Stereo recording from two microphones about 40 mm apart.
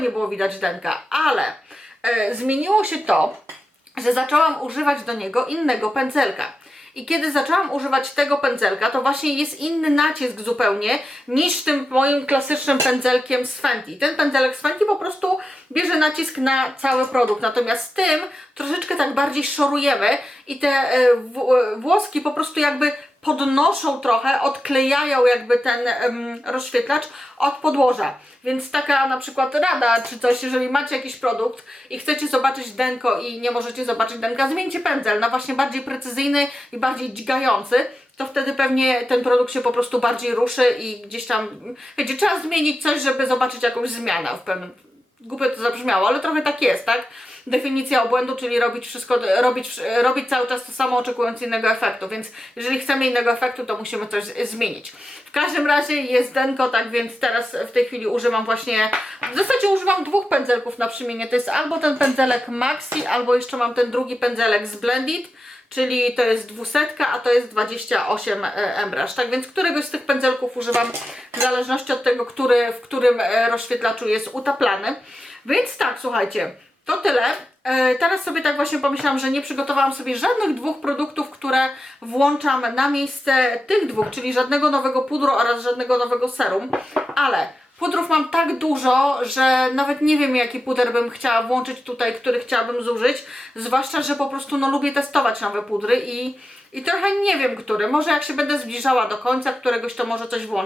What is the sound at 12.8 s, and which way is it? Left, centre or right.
Speech, right.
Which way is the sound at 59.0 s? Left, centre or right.
Centre.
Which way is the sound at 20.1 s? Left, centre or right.
Centre.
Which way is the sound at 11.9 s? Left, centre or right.
Right.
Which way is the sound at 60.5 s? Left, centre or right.
Right.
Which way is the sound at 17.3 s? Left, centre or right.
Centre.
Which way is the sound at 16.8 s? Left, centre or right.
Right.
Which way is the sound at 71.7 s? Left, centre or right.
Centre.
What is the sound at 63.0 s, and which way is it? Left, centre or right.
Speech, centre.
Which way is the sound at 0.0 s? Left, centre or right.
Centre.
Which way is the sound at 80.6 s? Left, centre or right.
Centre.